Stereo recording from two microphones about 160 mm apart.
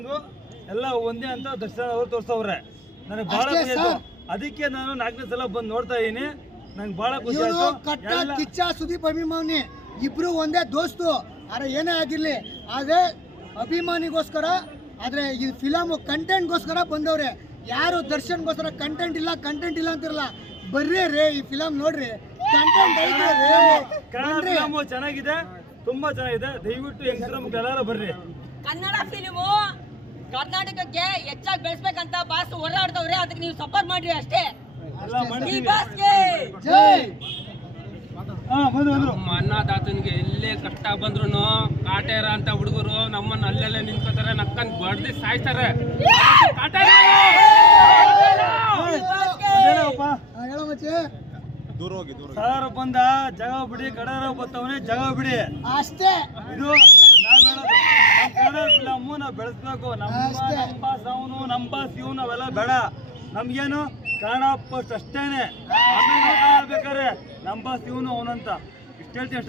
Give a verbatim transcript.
ಎಲ್ಲ ಒಂದೇ ಅಂತ ದರ್ಶನ ಅವರು ತೋರಿಸವ್ರೆ. ನನಗೆ ಬಹಳ ಖುಷಿ ಆಯ್ತು. ಅದಕ್ಕೆ ನಾನು ನಾಲ್ಕನೇ ಸಲ ಬಂದು ನೋಡ್ತಾ ಇದೀನಿ. ನಂಗೆ ಬಹಳ ಖುಷಿ ಆಯ್ತು. ಕಿಚ್ಚ ಸುದೀಪ್ ಅಭಿಮಾನಿ ಇಬ್ರು ಒಂದೇ ದೋಸ್ತು. ಆದ್ರೆ ಏನೇ ಆಗಿರ್ಲಿ, ಆದ್ರೆ ಅಭಿಮಾನಿಗೋಸ್ಕರ, ಆದ್ರೆ ಈ ಫಿಲಮ್ ಕಂಟೆಂಟ್ಗೋಸ್ಕರ ಬಂದವ್ರೆ. ಯಾರು ದರ್ಶನ್ಗೋಸ್ಕರ ಕಂಟೆಂಟ್ ಇಲ್ಲ ಕಂಟೆಂಟ್ ಇಲ್ಲ ಅಂತಿರಲ್ಲ. ಬರ್ರಿ ರೇ, ಈ ಫಿಲಮ್ ನೋಡ್ರಿ, ಕಂಟೆಂಟ್ ಚೆನ್ನಾಗಿದೆ, ತುಂಬಾ ಚೆನ್ನಾಗಿದೆ. ದಯವಿಟ್ಟು ಎಲ್ಲರೂ ಬರ್ರಿ. ಕನ್ನಡ ಫಿಲಿಮು ಕರ್ನಾಟಕಕ್ಕೆ ಹೆಚ್ಚಾಗಿ ಬೆಳೆಸ್ಬೇಕಂತ ಬಾಸ್ ಹೋರಾಡ್ತವ್ರೆ. ಅದಕ್ಕೆ ನೀವು ಸಪೋರ್ಟ್ ಮಾಡ್ರಿ ಅಷ್ಟೇ. ನಮ್ಮ ಅನ್ನದಾತನಿಗೆ ಎಲ್ಲೇ ಕಷ್ಟ ಬಂದ್ರು ಕಾಟೇರ ಅಂತ ಹುಡುಗರು ನಮ್ಮನ್ನ ಅಲ್ಲೆಲ್ಲ ನಿಂತ್ಕೋತಾರೆ, ನಕ್ಕನ್ ಬಡ್ದಿ ಸಾಯ್ತಾರೆ. ಸರ್ ಬಂದ ಜಾಗ ಬಿಡಿ, ಕಡರ ಬರ್ತವನೆ ಜಾಗ ಬಿಡಿ ಅಷ್ಟೇ. ಇದು ಕನ್ನಡ ಫಿಲಮ್ಮು ನಾವು ಬೆಳೆಸ್ಬೇಕು. ನಮ್ಮ ಬಾಸ್ ಅವನು, ನಮ್ಮ ಬಾಸ್ ಇವ್ ನಾವೆಲ್ಲ ಬೇಡ. ನಮ್ಗೇನು ಕನ್ನಡ ಫಸ್ಟ್ ಅಷ್ಟೇನೆ. ಬೇಕಾರೆ ನಮ್ಮ ಬಾಸ್ ಇವನು ಅವನಂತ ಇಷ್ಟ ಹೇಳ್ತೀನಿ ಅಷ್ಟೇ.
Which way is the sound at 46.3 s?
10° right (ahead or behind).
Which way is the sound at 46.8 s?
75° left (ahead or behind).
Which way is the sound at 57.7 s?
55° left (ahead or behind).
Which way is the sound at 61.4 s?
Centre (ahead or behind).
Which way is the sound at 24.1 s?
10° right (ahead or behind).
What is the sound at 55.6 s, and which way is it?
Speech, 40° left (ahead or behind).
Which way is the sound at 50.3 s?
25° left (ahead or behind).